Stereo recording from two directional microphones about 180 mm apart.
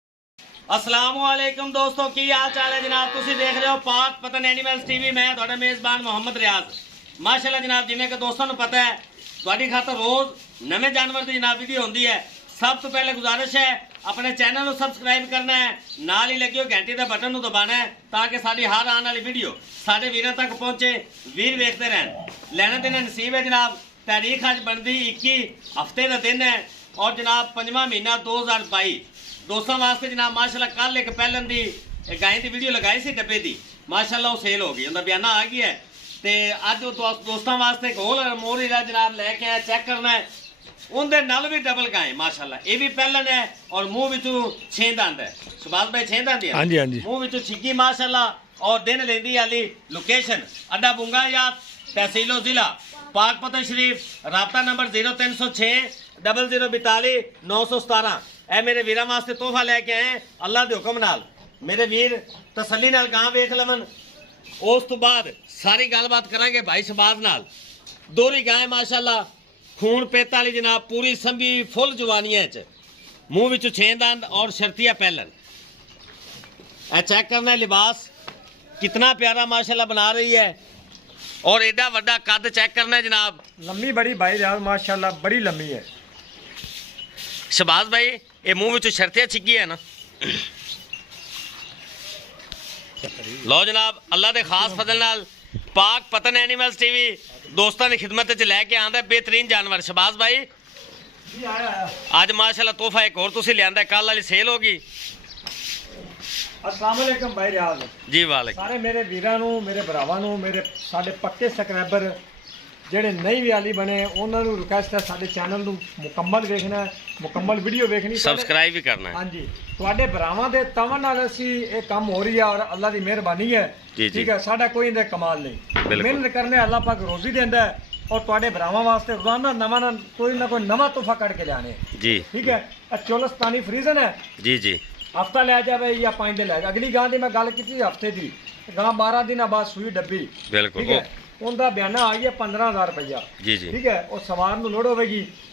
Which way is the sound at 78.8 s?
40° left (ahead or behind).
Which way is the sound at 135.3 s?
30° right (ahead or behind).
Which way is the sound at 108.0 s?
Centre (ahead or behind).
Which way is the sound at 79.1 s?
55° left (ahead or behind).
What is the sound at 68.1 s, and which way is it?
A man's voice, 30° left (ahead or behind).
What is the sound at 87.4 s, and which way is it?
A man's voice, centre (ahead or behind).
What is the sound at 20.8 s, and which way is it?
Speech, centre (ahead or behind).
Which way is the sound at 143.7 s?
35° right (ahead or behind).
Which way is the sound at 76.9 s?
25° left (ahead or behind).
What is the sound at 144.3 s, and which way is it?
Speech, 25° right (ahead or behind).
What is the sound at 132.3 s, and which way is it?
Speech, 30° right (ahead or behind).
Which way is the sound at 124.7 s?
35° right (ahead or behind).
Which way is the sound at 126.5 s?
15° right (ahead or behind).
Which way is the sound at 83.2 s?
Centre (ahead or behind).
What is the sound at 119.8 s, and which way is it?
A man's voice, 35° right (ahead or behind).